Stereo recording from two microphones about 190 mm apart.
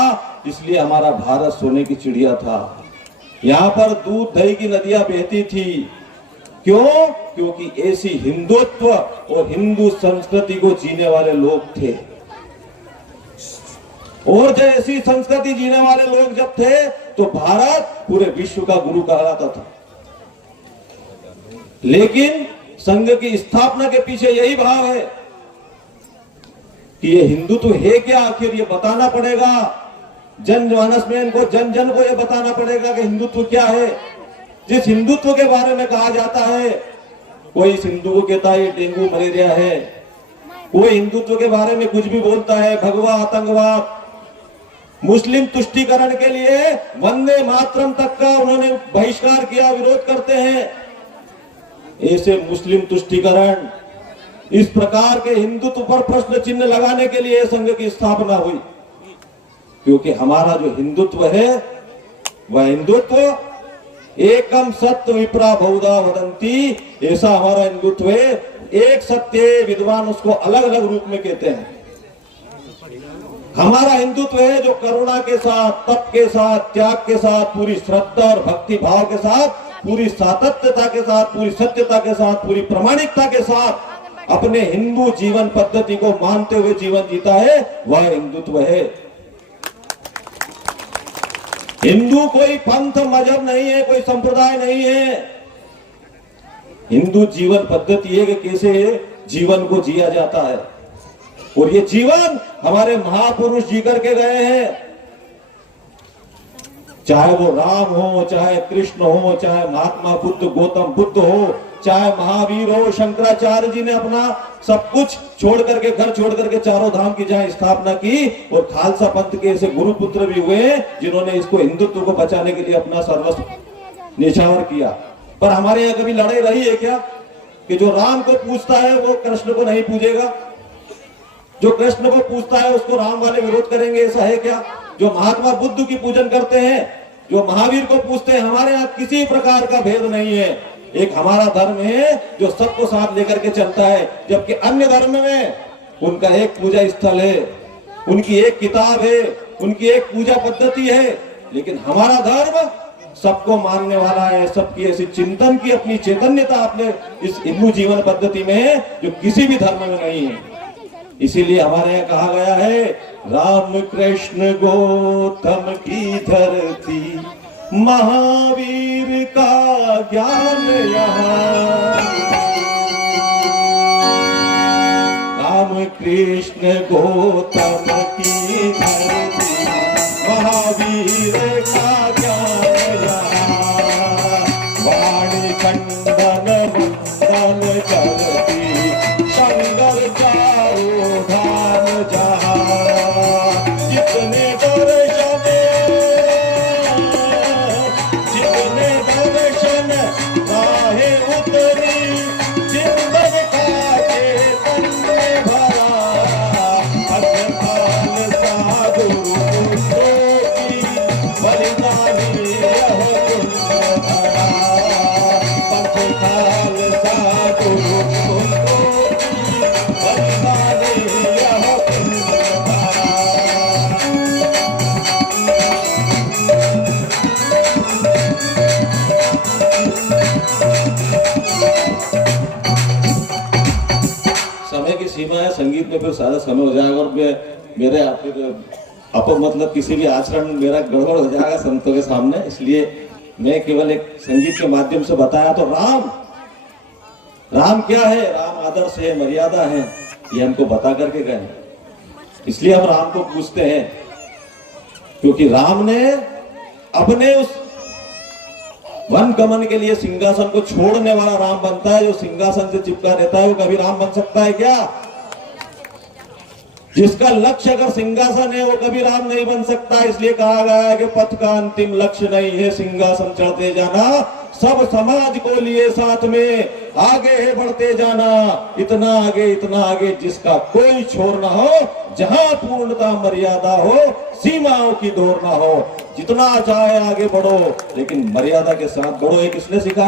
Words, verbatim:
इसलिए हमारा भारत सोने की चिड़िया था। यहाँ पर दूध दही की नदियां बहती थी। क्यों? क्योंकि ऐसी हिंदुत्व और हिंदू संस्कृति को जीने वाले लोग थे। और जब ऐसी संस्कृति जीने वाले लोग जब थे तो भारत पूरे विश्व का गुरु कहलाता था। लेकिन संघ की स्थापना के पीछे यही भाव है कि ये हिंदुत्व है क्या, आखिर ये बताना पड़ेगा। जनमानस में इनको जन जन को ये बताना पड़ेगा कि हिंदुत्व क्या है। जिस हिंदुत्व के बारे में कहा जाता है, कोई इस हिंदू को कहता है ये डेंगू मलेरिया है, कोई हिंदुत्व के बारे में कुछ भी बोलता है, भगवा आतंकवाद। मुस्लिम तुष्टीकरण के लिए वंदे मातरम तक का उन्होंने बहिष्कार किया, विरोध करते हैं। ऐसे मुस्लिम तुष्टीकरण, इस प्रकार के हिंदुत्व पर प्रश्न चिन्ह लगाने के लिए संघ की स्थापना हुई। क्योंकि हमारा जो हिंदुत्व है वह हिंदुत्व एकम सत्य विप्रा बहुधा वदंती, ऐसा हमारा हिंदुत्व है। एक सत्य, विद्वान उसको अलग अलग रूप में कहते हैं। हमारा हिंदुत्व है जो करुणा के साथ, तप के साथ, त्याग के साथ, पूरी श्रद्धा और भक्ति भाव के साथ, पूरी सातत्यता के साथ, पूरी सत्यता के साथ, पूरी प्रामाणिकता के साथ अपने हिंदू जीवन पद्धति को मानते हुए जीवन जीता है, वह हिंदुत्व है। हिंदू कोई पंथ मजहब नहीं है, कोई संप्रदाय नहीं है। हिंदू जीवन पद्धति है कि कैसे जीवन को जिया जाता है। और ये जीवन हमारे महापुरुष जी करके गए हैं। चाहे वो राम हो, चाहे कृष्ण हो, चाहे महात्मा बुद्ध, गौतम बुद्ध हो, चाहे महावीर हो, शंकराचार्य जी ने अपना सब कुछ छोड़ करके, घर छोड़ करके चारों धाम की जहां स्थापना की। और खालसा पंथ के ऐसे गुरुपुत्र भी हुए जिन्होंने इसको हिंदुत्व को बचाने के लिए अपना सर्वस्व निछावर किया। पर हमारे यहाँ कभी लड़ाई रही है क्या कि जो राम को पूजता है वो कृष्ण को नहीं पूजेगा, जो कृष्ण को पूजता है उसको राम वाले विरोध करेंगे, ऐसा है क्या? जो महात्मा बुद्ध की पूजन करते हैं, जो महावीर को पूजते हैं, हमारे यहाँ किसी प्रकार का भेद नहीं है। एक हमारा धर्म है जो सबको साथ लेकर के चलता है। जबकि अन्य धर्म में उनका एक पूजा स्थल है, उनकी एक किताब है, उनकी एक पूजा पद्धति है। लेकिन हमारा धर्म सबको मानने वाला है, सबकी ऐसी चिंतन की अपनी चैतन्यता अपने इस हिंदू जीवन पद्धति में है जो किसी भी धर्म में नहीं है। इसीलिए हमारे यहाँ कहा गया है, राम कृष्ण गौतम की धरती, महावीर का ज्ञान यहाँ। राम कृष्ण गौतम की धरती, महावीर का ज्ञान यहाँ। वाणी चंदन वंदन करती, शंकर चारों धाम जहाँ। जितने दर्शन, जितने दर्शन राहे उतरी, जिंदन का चेतन में भरा। अजपाल सा गुरु की बलिदानी यह पुण्य भरा। अजपाल सा गुरु सीमा है। संगीत में फिर सारा समय हो जाएगा और मैं मेरे अप मतलब किसी भी आचरण मेरा गड़बड़ हो जाएगा संतों के सामने, इसलिए मैं केवल एक संगीत के माध्यम से बताया। तो राम राम क्या है? राम आदर्श है, मर्यादा है, ये हमको बता करके गए। इसलिए हम राम को पूछते हैं क्योंकि राम ने अपने उस वन गमन के लिए सिंहासन को छोड़ने वाला राम बनता है। जो सिंहासन से चिपका रहता है वो कभी राम बन सकता है क्या? जिसका लक्ष्य अगर सिंहासन है वो कभी राम नहीं बन सकता। इसलिए कहा गया है कि पथ का अंतिम लक्ष्य नहीं है सिंहासन चढ़ते जाना, सब समाज को लिए साथ में आगे है बढ़ते जाना। इतना आगे इतना आगे जिसका कोई छोर ना हो, जहां पूर्णता मर्यादा हो, सीमाओं की दौड़ ना हो। जितना चाहे आगे बढ़ो लेकिन मर्यादा के साथ बढ़ो। एक इसने सिखाया।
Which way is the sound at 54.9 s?
65° right (ahead or behind).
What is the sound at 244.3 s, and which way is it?
Speech, 10° right (ahead or behind).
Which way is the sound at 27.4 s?
65° right (ahead or behind).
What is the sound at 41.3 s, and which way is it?
A man's voice, 65° right (ahead or behind).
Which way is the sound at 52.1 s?
65° right (ahead or behind).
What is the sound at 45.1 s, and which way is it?
A man's voice, 65° right (ahead or behind).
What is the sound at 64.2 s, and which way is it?
A man's voice, 65° right (ahead or behind).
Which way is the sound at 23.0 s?
65° right (ahead or behind).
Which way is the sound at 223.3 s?
65° right (ahead or behind).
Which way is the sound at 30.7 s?
65° right (ahead or behind).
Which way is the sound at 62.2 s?
10° right (ahead or behind).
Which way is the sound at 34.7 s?
65° right (ahead or behind).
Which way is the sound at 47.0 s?
65° right (ahead or behind).